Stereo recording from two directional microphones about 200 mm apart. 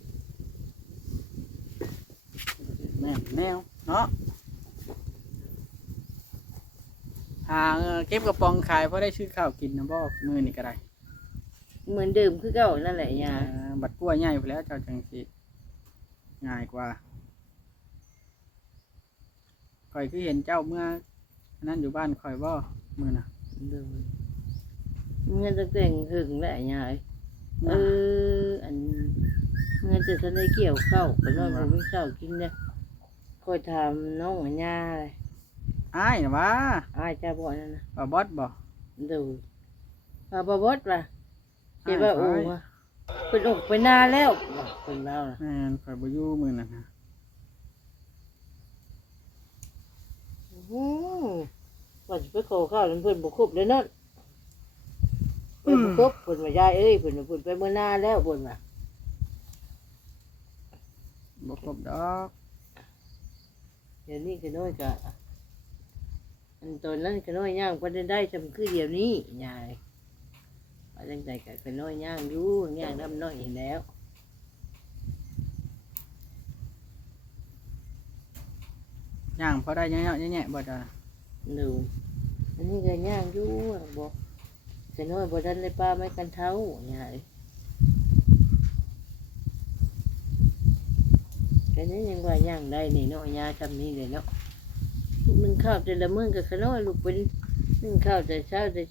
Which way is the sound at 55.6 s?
10° left (ahead or behind).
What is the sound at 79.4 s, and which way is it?
Speech, 5° left (ahead or behind).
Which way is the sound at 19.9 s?
5° left (ahead or behind).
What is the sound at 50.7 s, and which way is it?
Speech, 15° left (ahead or behind).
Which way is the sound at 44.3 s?
20° left (ahead or behind).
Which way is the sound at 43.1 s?
25° left (ahead or behind).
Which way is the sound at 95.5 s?
5° left (ahead or behind).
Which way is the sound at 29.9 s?
5° left (ahead or behind).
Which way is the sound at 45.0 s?
5° left (ahead or behind).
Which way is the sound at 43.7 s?
10° left (ahead or behind).